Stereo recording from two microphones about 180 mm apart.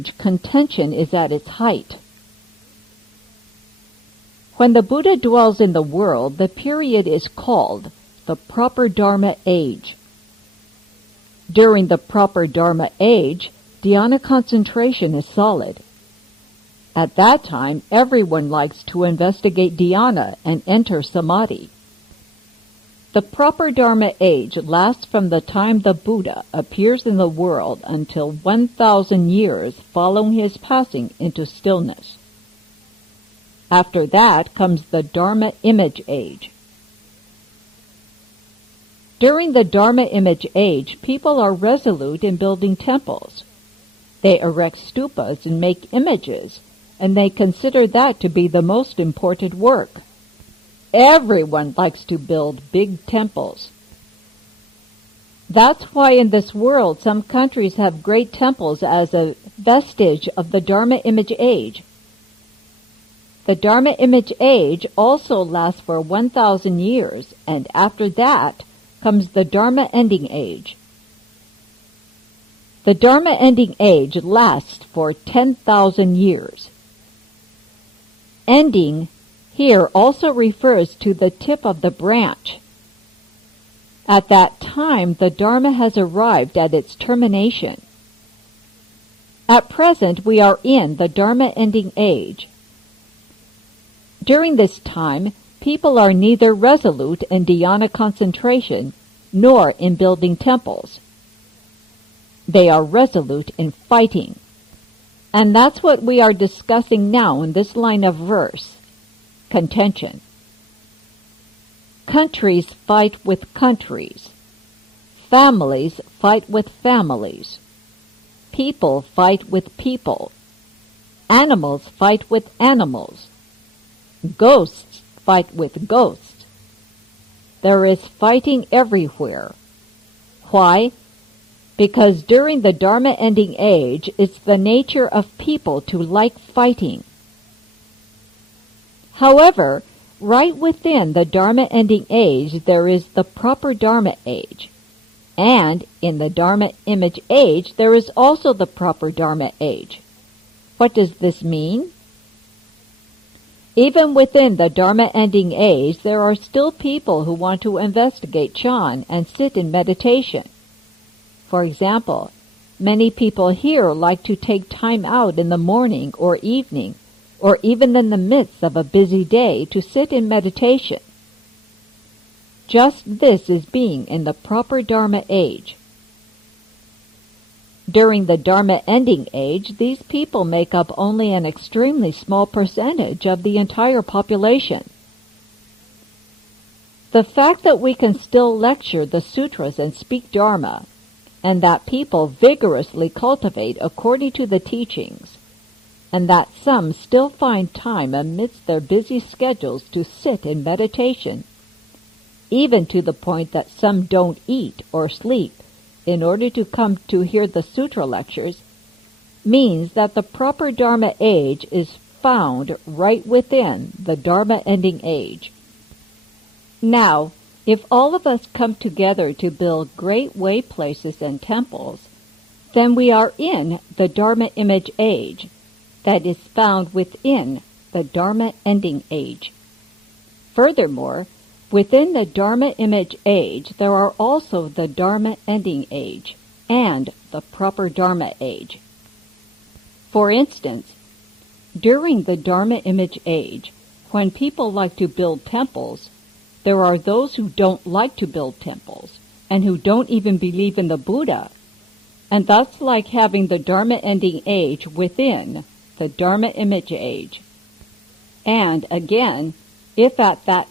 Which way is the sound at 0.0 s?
25° left (ahead or behind).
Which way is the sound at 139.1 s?
30° left (ahead or behind).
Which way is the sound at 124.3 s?
30° left (ahead or behind).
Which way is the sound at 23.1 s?
30° left (ahead or behind).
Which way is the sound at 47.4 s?
30° left (ahead or behind).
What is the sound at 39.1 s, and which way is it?
A woman's voice, 30° left (ahead or behind).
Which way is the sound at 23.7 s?
30° left (ahead or behind).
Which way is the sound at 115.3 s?
30° left (ahead or behind).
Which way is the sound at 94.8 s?
30° left (ahead or behind).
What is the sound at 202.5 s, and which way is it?
A woman's voice, 30° left (ahead or behind).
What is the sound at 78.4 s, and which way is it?
A woman's voice, 30° left (ahead or behind).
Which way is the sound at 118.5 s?
30° left (ahead or behind).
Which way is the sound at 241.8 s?
30° left (ahead or behind).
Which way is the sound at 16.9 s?
30° left (ahead or behind).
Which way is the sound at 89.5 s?
30° left (ahead or behind).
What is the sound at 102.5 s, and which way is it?
A woman's voice, 30° left (ahead or behind).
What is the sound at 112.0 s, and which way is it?
A woman's voice, 30° left (ahead or behind).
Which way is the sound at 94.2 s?
30° left (ahead or behind).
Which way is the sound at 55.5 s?
30° left (ahead or behind).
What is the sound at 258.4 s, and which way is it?
A woman's voice, 30° left (ahead or behind).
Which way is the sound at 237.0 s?
30° left (ahead or behind).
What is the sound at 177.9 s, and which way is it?
A woman's voice, 30° left (ahead or behind).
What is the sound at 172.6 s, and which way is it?
A woman's voice, 30° left (ahead or behind).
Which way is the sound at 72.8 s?
30° left (ahead or behind).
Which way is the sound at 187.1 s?
30° left (ahead or behind).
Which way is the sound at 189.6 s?
30° left (ahead or behind).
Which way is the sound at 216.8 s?
30° left (ahead or behind).